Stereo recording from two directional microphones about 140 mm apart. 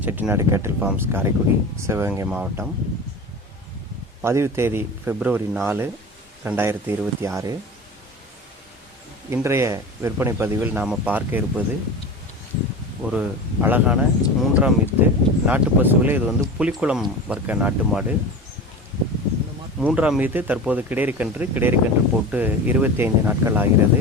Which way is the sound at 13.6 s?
15° right (ahead or behind).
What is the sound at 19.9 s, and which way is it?
Speech, 10° right (ahead or behind).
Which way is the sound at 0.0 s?
15° right (ahead or behind).